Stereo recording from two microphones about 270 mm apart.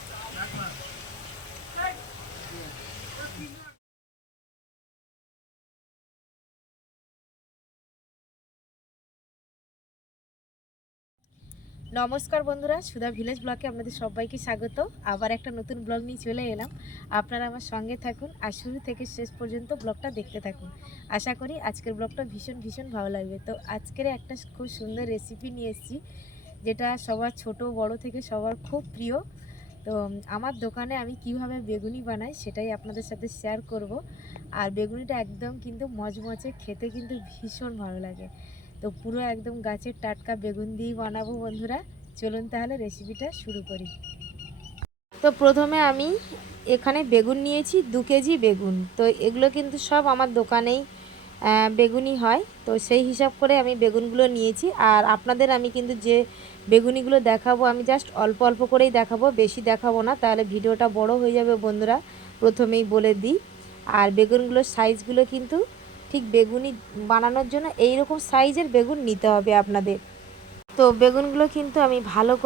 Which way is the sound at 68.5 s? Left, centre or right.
Left.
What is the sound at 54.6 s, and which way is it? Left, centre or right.
A woman's voice, centre.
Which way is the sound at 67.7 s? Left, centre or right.
Centre.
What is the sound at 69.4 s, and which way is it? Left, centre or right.
A woman's voice, centre.